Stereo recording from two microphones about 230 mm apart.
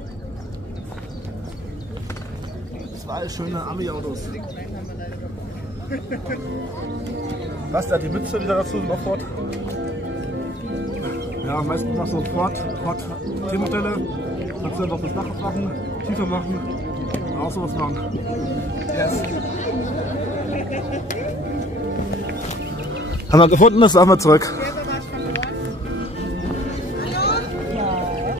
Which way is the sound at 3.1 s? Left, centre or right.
Centre.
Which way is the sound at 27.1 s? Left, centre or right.
Left.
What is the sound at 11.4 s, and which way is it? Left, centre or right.
Speech, centre.